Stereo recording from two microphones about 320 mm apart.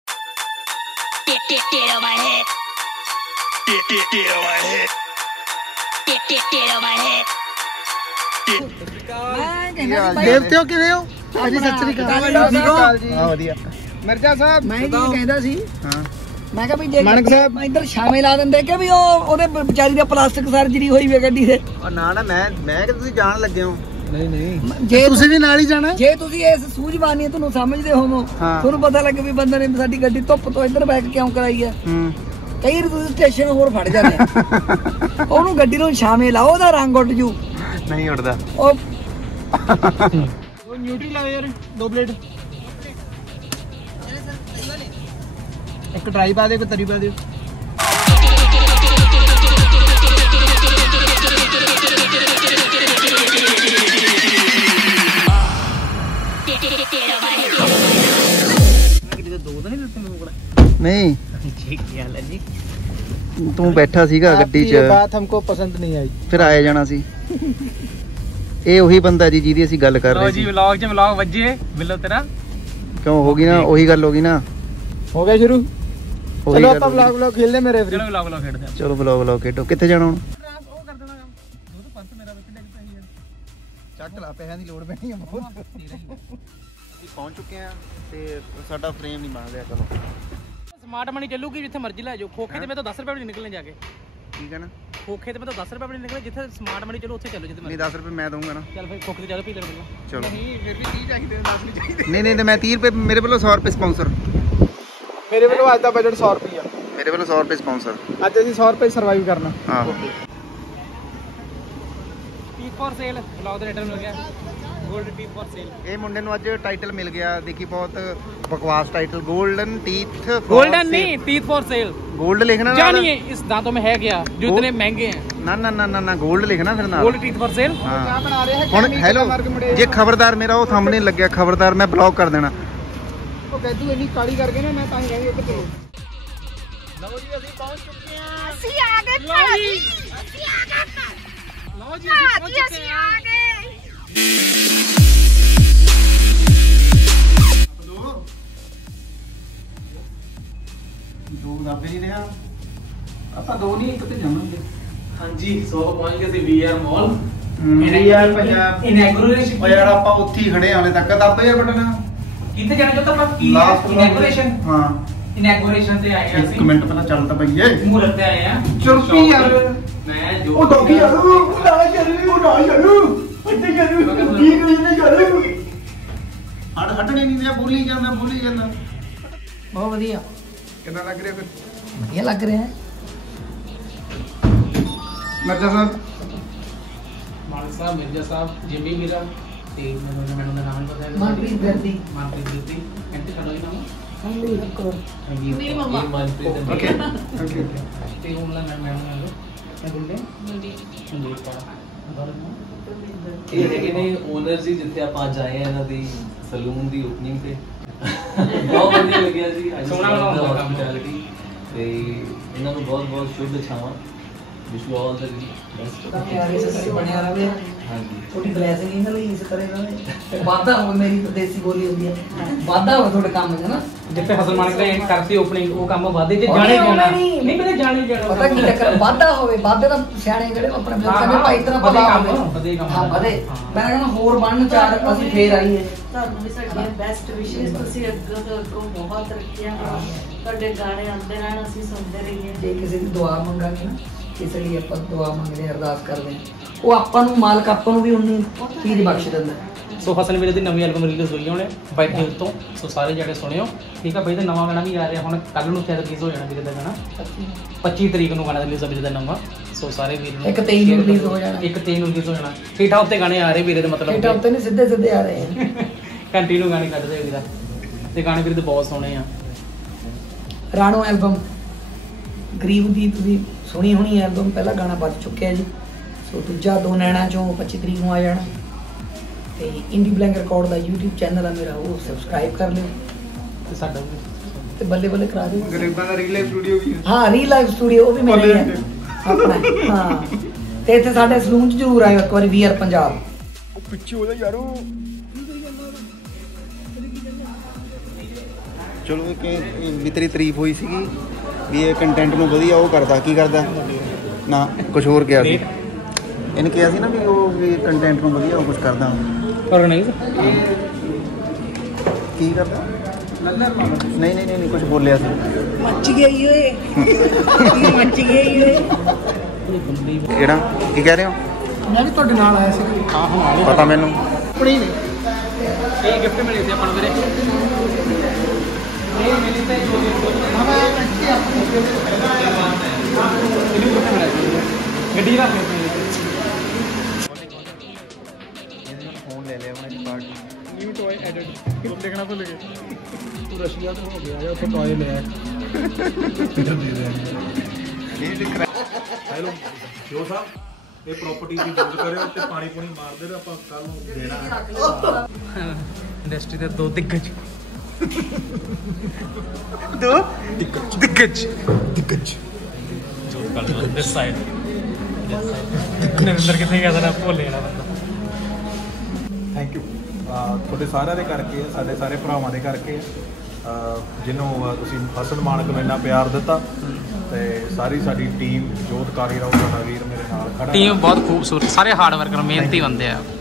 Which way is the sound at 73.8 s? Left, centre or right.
Centre.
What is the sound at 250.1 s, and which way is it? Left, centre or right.
A man's voice, centre.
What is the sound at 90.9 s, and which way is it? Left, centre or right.
Speech, centre.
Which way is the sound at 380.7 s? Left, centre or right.
Centre.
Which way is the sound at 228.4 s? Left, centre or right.
Centre.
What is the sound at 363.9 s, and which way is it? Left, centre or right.
Speech, centre.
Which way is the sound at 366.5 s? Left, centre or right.
Centre.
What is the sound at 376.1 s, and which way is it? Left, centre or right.
Speech, centre.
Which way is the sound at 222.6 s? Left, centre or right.
Centre.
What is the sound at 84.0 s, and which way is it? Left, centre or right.
Speech, centre.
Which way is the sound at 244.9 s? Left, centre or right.
Centre.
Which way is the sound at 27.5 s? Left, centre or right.
Centre.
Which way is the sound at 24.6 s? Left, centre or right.
Centre.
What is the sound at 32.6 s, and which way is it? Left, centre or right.
Speech, centre.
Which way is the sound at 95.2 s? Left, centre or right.
Centre.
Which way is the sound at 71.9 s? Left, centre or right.
Centre.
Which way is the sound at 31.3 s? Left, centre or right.
Centre.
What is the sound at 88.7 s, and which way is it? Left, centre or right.
Speech, centre.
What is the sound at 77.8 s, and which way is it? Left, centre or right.
Speech, centre.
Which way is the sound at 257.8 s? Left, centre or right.
Centre.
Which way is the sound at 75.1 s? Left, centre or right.
Centre.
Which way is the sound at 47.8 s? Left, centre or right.
Centre.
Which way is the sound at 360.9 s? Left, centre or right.
Centre.